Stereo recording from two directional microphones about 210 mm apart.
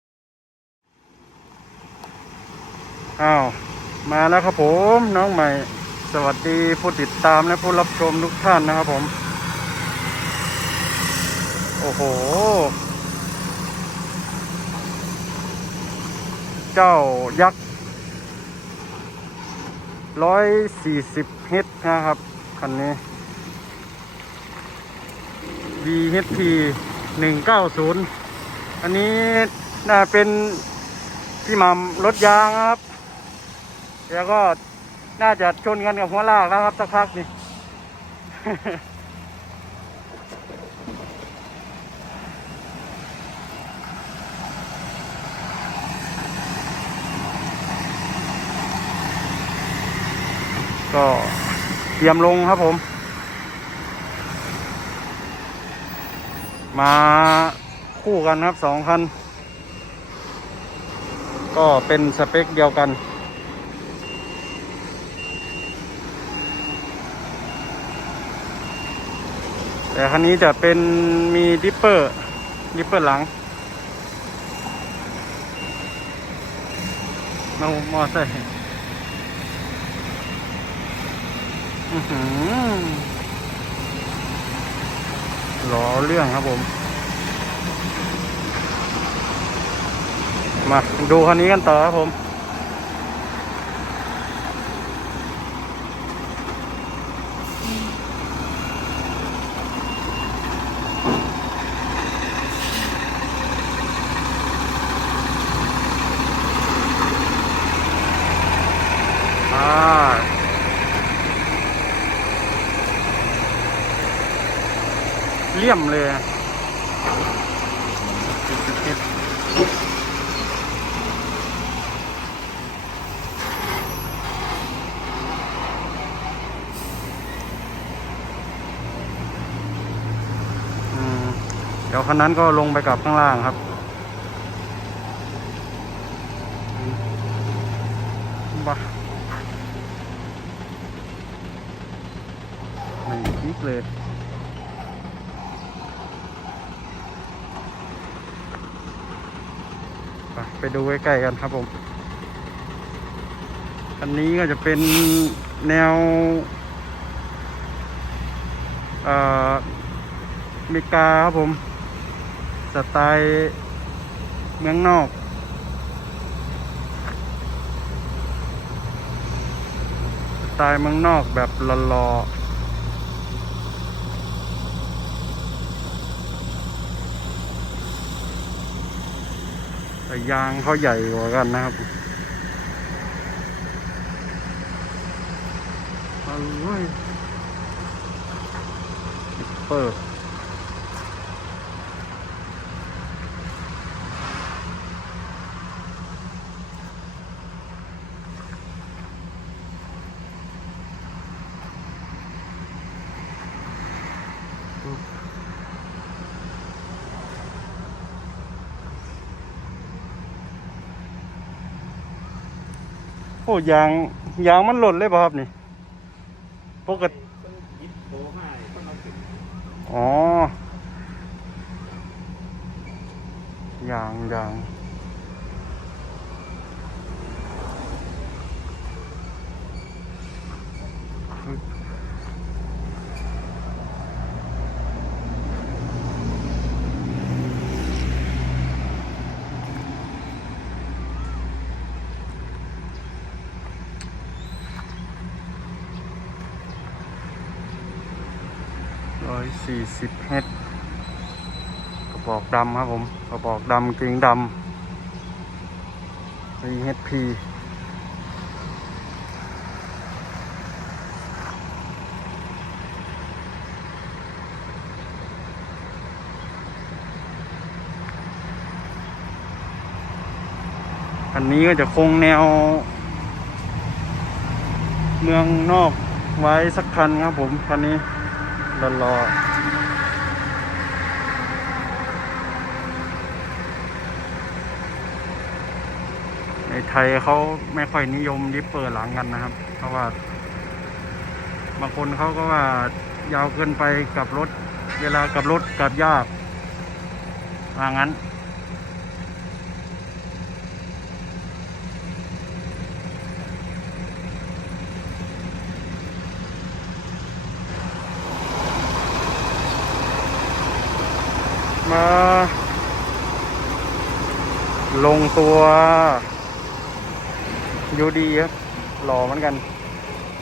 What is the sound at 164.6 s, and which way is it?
Speech, 10° right (ahead or behind).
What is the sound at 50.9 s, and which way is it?
Speech, 5° left (ahead or behind).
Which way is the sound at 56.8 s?
5° left (ahead or behind).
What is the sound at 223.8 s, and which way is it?
Speech, 10° left (ahead or behind).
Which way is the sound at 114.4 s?
50° left (ahead or behind).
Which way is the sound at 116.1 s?
50° left (ahead or behind).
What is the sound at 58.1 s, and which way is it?
Speech, 5° left (ahead or behind).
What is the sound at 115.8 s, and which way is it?
Speech, 50° left (ahead or behind).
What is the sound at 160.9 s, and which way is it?
Speech, 10° right (ahead or behind).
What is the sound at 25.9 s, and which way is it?
Speech, 15° left (ahead or behind).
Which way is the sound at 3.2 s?
5° left (ahead or behind).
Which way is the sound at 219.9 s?
10° left (ahead or behind).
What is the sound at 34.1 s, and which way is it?
Speech, 10° left (ahead or behind).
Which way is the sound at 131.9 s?
10° left (ahead or behind).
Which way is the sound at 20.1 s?
5° left (ahead or behind).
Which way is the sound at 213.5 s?
5° right (ahead or behind).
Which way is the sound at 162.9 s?
10° right (ahead or behind).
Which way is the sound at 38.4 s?
Centre (ahead or behind).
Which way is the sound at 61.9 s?
15° left (ahead or behind).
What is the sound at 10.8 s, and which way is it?
Vehicle, 10° right (ahead or behind).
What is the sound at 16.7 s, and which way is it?
Speech, 5° left (ahead or behind).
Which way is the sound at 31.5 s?
10° left (ahead or behind).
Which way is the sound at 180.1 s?
5° left (ahead or behind).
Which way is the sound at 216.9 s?
5° left (ahead or behind).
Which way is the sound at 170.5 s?
5° right (ahead or behind).